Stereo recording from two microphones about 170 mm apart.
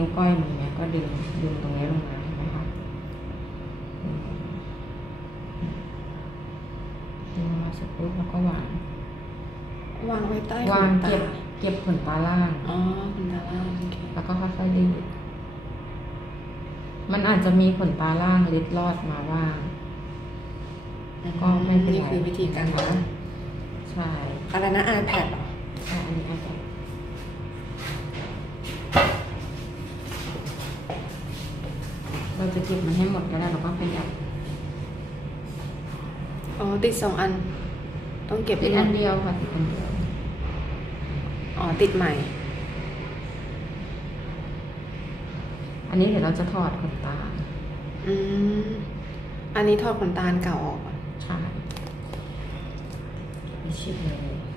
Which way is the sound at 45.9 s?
20° left (ahead or behind).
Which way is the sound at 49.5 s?
10° left (ahead or behind).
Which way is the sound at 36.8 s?
10° left (ahead or behind).